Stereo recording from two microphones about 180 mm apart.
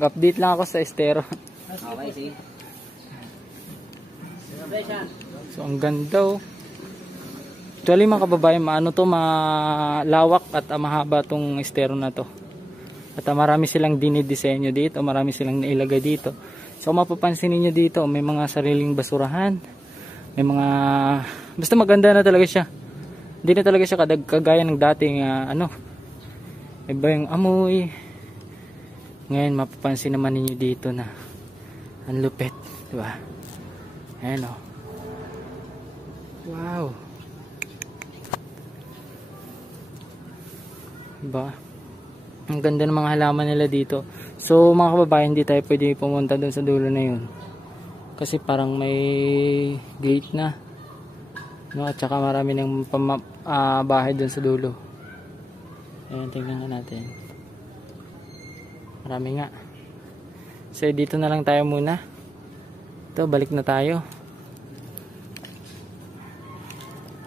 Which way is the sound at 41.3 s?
5° left (ahead or behind).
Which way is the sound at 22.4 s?
Centre (ahead or behind).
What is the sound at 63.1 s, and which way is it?
Speech, 20° right (ahead or behind).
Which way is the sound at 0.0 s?
10° left (ahead or behind).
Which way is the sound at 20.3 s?
10° right (ahead or behind).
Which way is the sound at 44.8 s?
10° left (ahead or behind).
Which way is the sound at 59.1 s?
25° left (ahead or behind).